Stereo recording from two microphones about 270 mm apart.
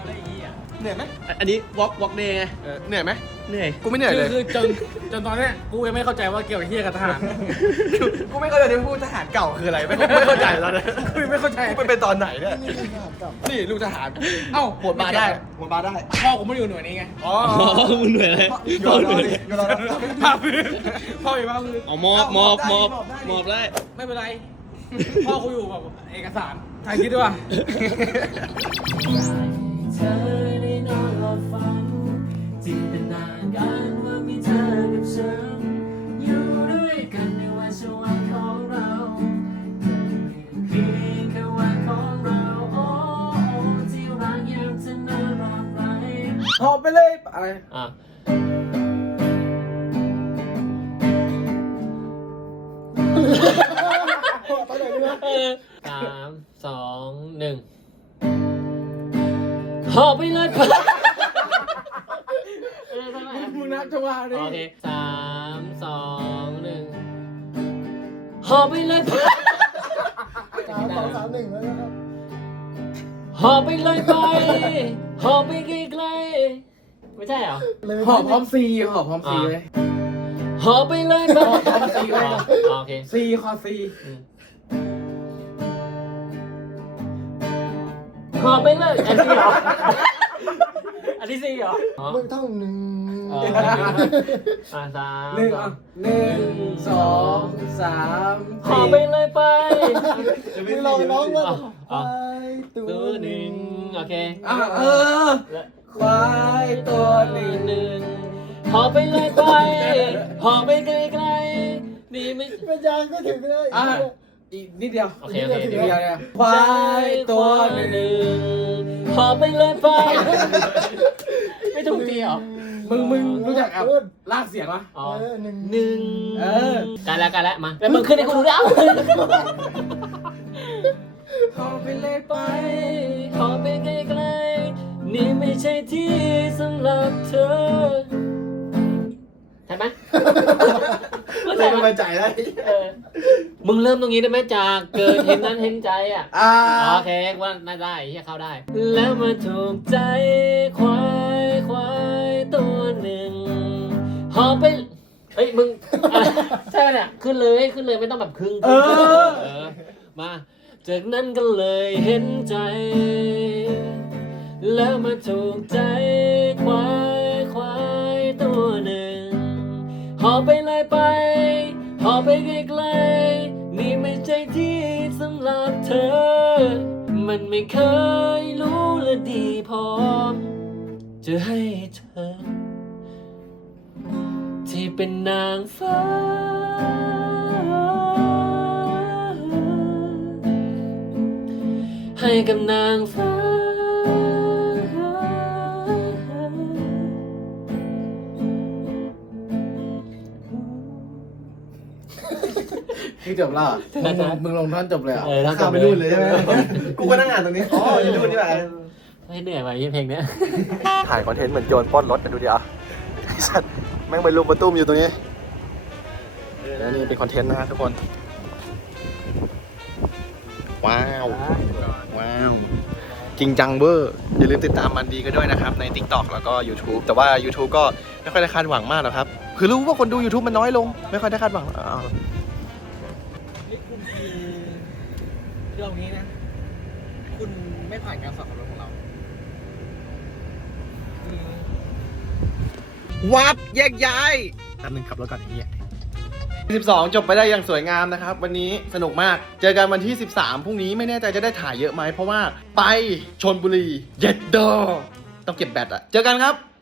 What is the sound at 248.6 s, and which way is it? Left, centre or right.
Speech, centre.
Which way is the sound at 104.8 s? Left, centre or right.
Centre.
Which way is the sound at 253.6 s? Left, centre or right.
Centre.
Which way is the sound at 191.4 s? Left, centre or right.
Centre.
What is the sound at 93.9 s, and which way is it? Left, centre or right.
Speech, centre.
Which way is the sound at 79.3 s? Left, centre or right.
Centre.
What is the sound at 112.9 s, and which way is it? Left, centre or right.
Speech, right.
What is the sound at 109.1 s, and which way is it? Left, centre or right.
Speech, centre.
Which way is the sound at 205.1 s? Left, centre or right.
Centre.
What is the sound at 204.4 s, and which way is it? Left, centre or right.
A man's voice, centre.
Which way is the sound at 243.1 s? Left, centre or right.
Centre.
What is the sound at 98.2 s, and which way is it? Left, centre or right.
Music, centre.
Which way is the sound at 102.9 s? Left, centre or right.
Centre.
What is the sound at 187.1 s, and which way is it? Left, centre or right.
Music, centre.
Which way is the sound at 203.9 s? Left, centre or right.
Centre.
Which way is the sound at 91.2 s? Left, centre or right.
Centre.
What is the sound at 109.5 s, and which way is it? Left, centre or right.
Music, centre.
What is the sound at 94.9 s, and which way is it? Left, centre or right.
Music, centre.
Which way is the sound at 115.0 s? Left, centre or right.
Centre.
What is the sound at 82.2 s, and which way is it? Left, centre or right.
Music, centre.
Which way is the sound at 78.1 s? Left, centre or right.
Centre.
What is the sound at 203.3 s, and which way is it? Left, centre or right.
A man's voice, centre.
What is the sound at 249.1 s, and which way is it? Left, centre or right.
Speech, centre.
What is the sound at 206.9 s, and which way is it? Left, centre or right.
Speech, centre.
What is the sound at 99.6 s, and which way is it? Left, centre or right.
Speech, centre.